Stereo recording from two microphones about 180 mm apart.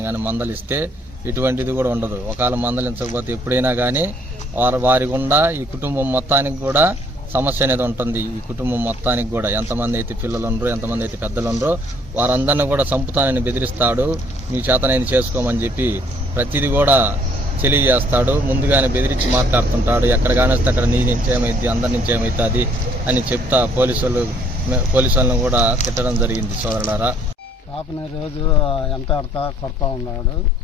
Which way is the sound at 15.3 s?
10° right (ahead or behind).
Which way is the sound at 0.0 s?
10° right (ahead or behind).